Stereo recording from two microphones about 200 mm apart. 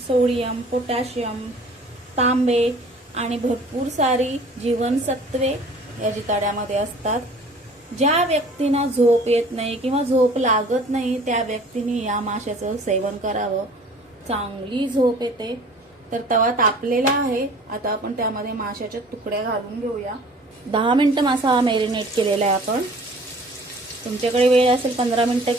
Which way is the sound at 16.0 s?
40° right (ahead or behind).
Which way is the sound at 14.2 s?
25° right (ahead or behind).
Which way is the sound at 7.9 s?
35° right (ahead or behind).